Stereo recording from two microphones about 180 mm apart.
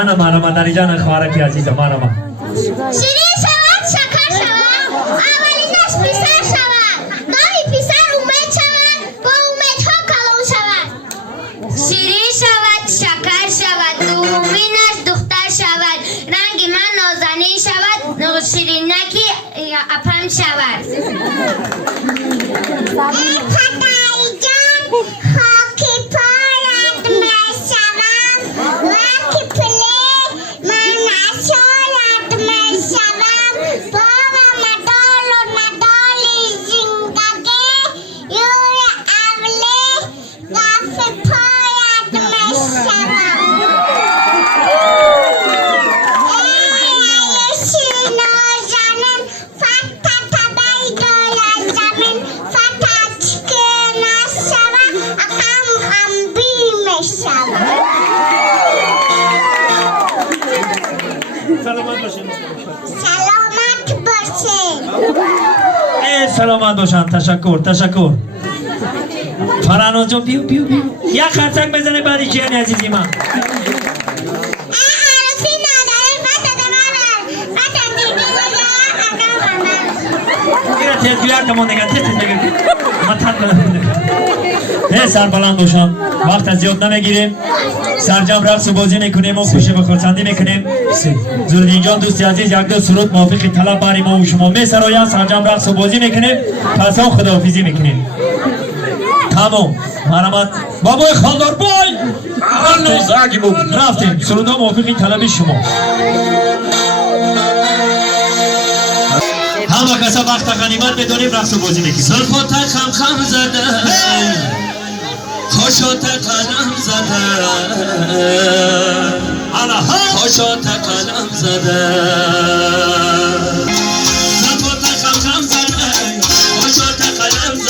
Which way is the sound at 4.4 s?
45° right (ahead or behind).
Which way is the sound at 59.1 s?
40° right (ahead or behind).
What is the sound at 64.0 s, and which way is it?
Child singing, 40° right (ahead or behind).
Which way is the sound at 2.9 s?
55° right (ahead or behind).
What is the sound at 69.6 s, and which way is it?
A man's voice, 40° right (ahead or behind).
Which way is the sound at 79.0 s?
45° right (ahead or behind).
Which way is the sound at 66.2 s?
35° right (ahead or behind).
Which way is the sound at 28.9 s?
40° right (ahead or behind).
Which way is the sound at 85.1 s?
45° right (ahead or behind).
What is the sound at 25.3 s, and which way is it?
Child singing, 45° right (ahead or behind).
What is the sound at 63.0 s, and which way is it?
Child singing, 40° right (ahead or behind).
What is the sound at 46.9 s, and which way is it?
Child singing, 35° right (ahead or behind).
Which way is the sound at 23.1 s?
50° right (ahead or behind).